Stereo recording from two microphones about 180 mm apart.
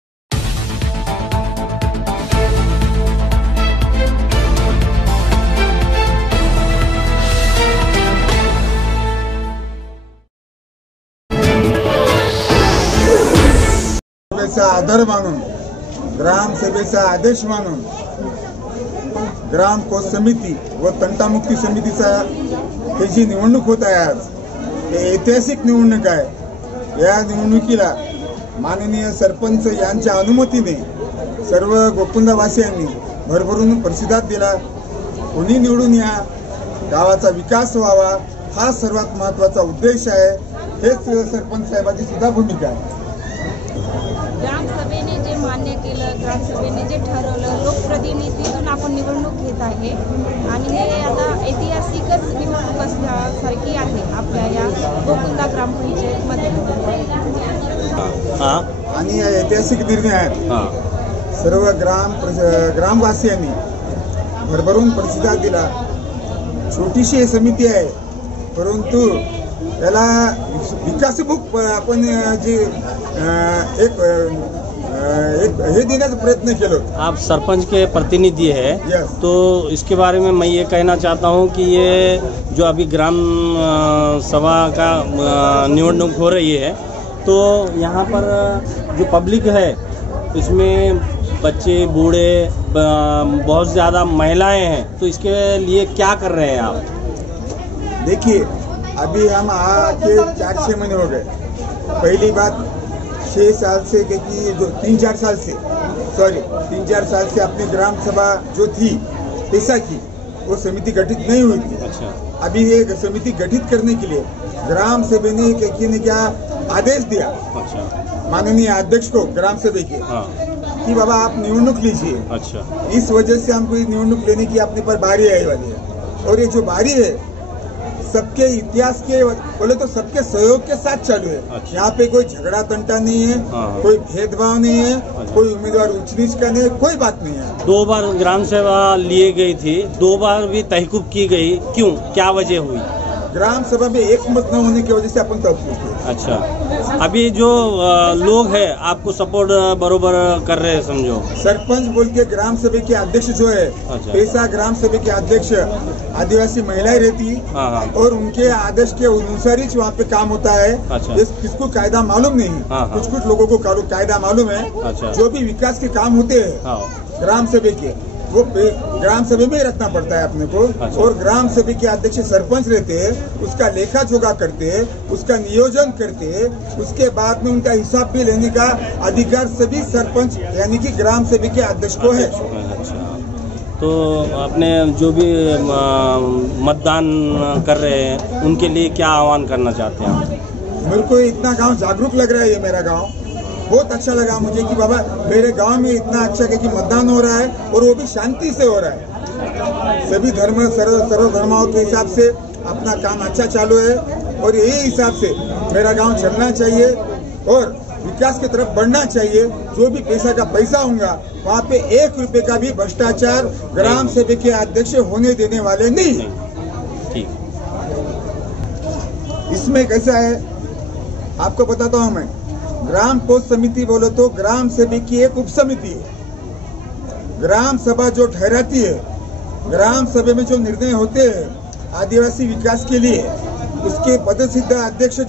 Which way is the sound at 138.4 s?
10° right (ahead or behind).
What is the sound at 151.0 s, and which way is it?
Speech, 40° right (ahead or behind).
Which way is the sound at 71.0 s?
35° right (ahead or behind).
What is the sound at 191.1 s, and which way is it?
A man's voice, 40° right (ahead or behind).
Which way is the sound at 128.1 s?
40° right (ahead or behind).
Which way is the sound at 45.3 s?
25° right (ahead or behind).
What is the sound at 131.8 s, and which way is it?
A man's voice, 40° right (ahead or behind).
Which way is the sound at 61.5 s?
35° right (ahead or behind).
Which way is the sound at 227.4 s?
30° right (ahead or behind).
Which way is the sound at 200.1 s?
40° right (ahead or behind).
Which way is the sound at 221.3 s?
30° right (ahead or behind).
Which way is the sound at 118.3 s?
35° right (ahead or behind).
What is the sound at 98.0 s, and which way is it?
Speech, 40° right (ahead or behind).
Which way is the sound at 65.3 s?
40° right (ahead or behind).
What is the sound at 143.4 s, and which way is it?
Speech, 40° right (ahead or behind).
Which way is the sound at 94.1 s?
5° left (ahead or behind).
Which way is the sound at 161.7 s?
40° right (ahead or behind).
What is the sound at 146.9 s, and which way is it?
A man's voice, 10° right (ahead or behind).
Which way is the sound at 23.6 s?
35° right (ahead or behind).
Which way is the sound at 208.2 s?
40° right (ahead or behind).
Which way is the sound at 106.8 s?
35° right (ahead or behind).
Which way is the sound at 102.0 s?
35° right (ahead or behind).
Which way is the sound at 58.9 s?
30° right (ahead or behind).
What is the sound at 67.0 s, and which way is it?
Speech, 35° right (ahead or behind).